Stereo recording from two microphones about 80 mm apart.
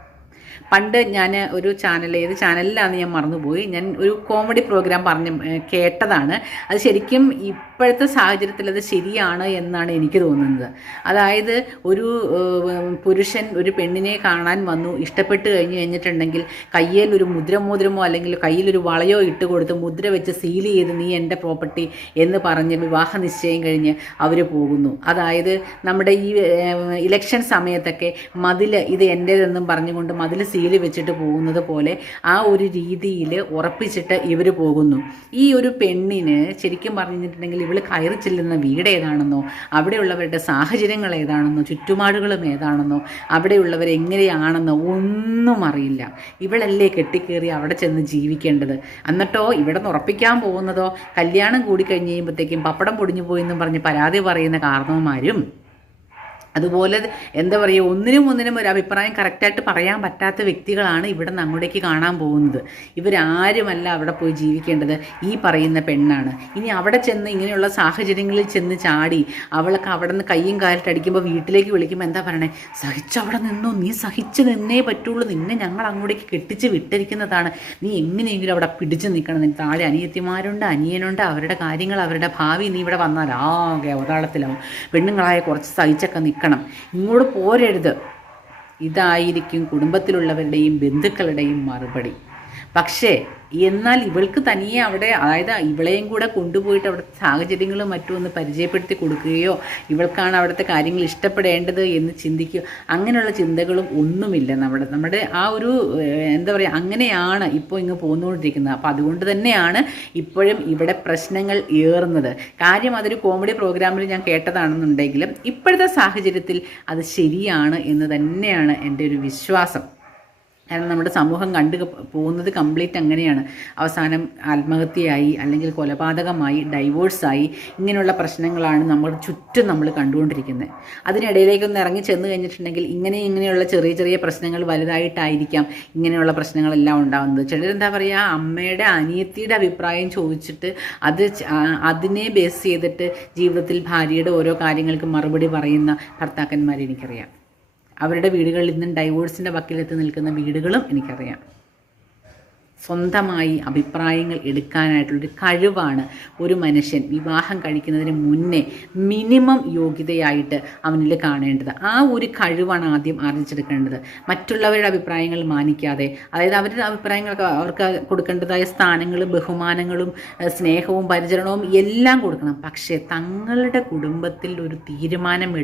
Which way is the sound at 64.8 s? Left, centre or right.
Centre.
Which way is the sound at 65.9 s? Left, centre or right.
Centre.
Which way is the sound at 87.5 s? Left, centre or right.
Centre.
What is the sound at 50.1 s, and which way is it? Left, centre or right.
A woman's voice, centre.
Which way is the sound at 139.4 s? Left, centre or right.
Centre.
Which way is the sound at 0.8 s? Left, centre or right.
Centre.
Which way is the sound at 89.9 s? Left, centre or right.
Centre.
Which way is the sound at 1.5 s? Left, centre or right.
Centre.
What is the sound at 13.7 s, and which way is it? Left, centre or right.
A woman's voice, centre.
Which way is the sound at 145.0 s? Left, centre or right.
Centre.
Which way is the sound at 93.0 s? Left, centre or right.
Centre.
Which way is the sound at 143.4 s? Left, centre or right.
Centre.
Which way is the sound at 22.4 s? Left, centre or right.
Centre.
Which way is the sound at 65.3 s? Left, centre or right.
Centre.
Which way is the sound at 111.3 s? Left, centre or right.
Centre.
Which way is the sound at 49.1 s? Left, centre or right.
Centre.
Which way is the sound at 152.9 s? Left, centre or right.
Centre.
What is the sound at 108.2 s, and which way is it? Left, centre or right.
Speech, centre.